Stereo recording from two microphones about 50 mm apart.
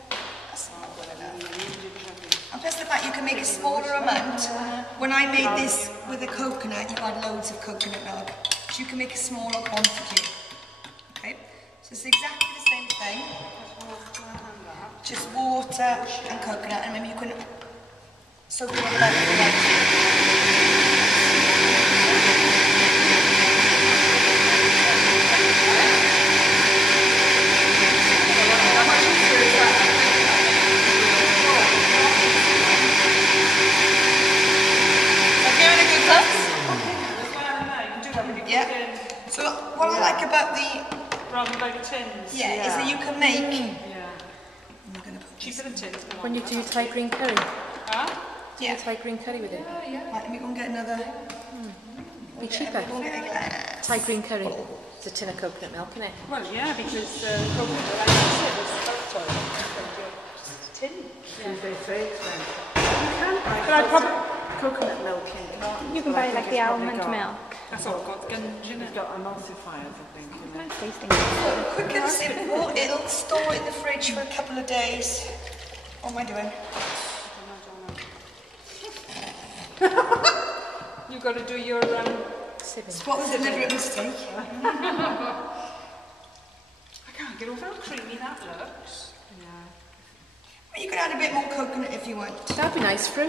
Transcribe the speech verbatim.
That's not good enough. And plus the fact you can make a smaller amount. When I made this with a coconut, you got loads of coconut milk. So you can make a smaller quantity. Okay? So it's exactly the same thing. Just water and coconut, and maybe you can soak it in about yeah. So what I like about the round like tins, yeah, yeah, is that you can make. Mm. Yeah. I'm gonna put cheaper than tins. When you do Thai green curry. Huh? Do yeah. you Thai green curry with it? Yeah, yeah. Right, let me go and get another. Mm. Be cheaper. Thai green curry. It's a tin of coconut milk, isn't it? Well, yeah, because uh, coconut milk, like I said, is salt. It's tin. Yeah. They're very expensive. You can buy but coconut, coconut milk in. You can buy like the almond milk. That's all got gunge in it. Got emulsifiers, I think. You know? Tasting it. Quick and simple. It'll store in the fridge for a couple of days. What am I doing? You've got to do your um, spot was a deliberate mistake. I can't get over how creamy that looks. Yeah. Well, you could add a bit more coconut if you want. That'd be nice fruit.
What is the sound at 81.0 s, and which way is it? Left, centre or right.
Speech, centre.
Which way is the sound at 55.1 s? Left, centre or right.
Right.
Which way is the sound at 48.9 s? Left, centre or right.
Right.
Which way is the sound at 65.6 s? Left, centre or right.
Left.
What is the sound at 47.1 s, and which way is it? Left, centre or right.
Speech, centre.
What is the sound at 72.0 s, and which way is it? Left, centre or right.
A woman's voice, centre.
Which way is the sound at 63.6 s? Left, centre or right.
Left.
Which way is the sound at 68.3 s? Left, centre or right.
Left.